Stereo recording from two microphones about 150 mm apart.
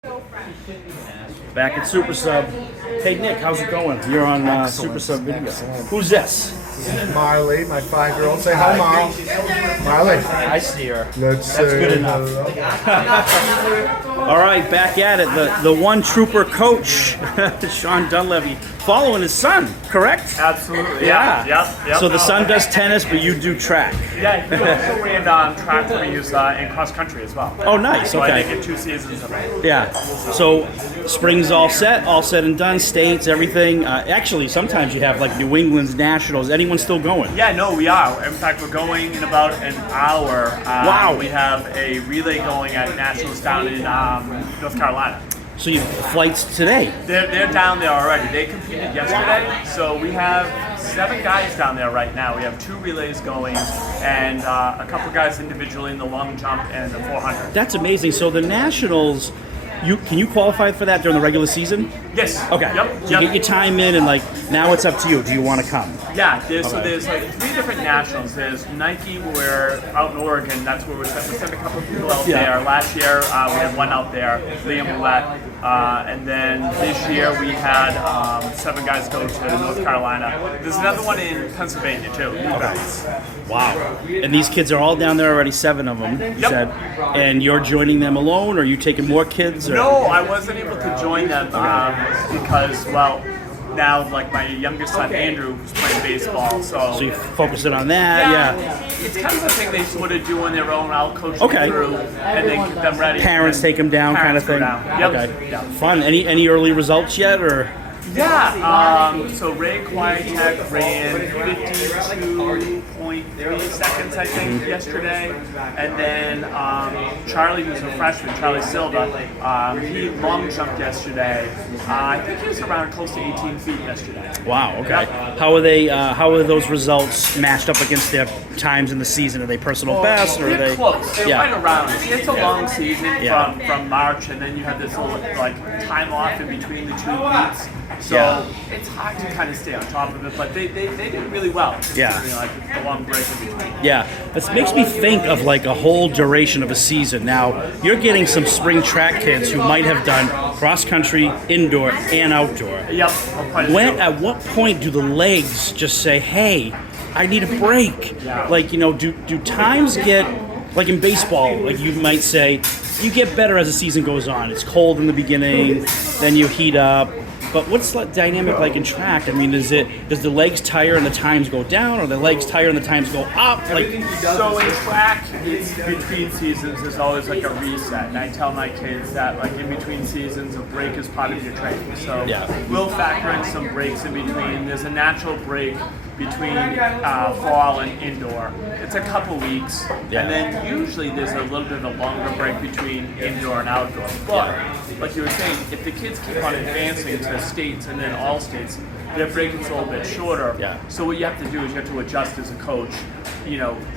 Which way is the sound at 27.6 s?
25° right (ahead or behind).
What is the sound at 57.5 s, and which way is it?
Speech, 35° right (ahead or behind).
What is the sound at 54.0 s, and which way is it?
A man's voice, 10° right (ahead or behind).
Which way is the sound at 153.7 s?
35° right (ahead or behind).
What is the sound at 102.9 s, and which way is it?
Speech, 20° right (ahead or behind).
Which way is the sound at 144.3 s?
40° right (ahead or behind).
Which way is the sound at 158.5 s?
30° right (ahead or behind).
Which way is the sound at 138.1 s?
25° right (ahead or behind).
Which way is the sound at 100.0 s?
10° right (ahead or behind).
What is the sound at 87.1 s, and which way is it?
Speech, 35° right (ahead or behind).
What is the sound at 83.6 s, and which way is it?
Speech, 35° right (ahead or behind).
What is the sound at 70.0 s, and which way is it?
Speech, 15° right (ahead or behind).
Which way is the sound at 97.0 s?
35° right (ahead or behind).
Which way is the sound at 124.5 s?
30° right (ahead or behind).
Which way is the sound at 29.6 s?
25° right (ahead or behind).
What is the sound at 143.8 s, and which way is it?
Speech, 25° right (ahead or behind).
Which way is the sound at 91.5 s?
20° right (ahead or behind).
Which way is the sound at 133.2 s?
25° right (ahead or behind).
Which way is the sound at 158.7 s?
30° right (ahead or behind).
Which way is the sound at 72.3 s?
15° right (ahead or behind).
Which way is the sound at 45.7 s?
40° right (ahead or behind).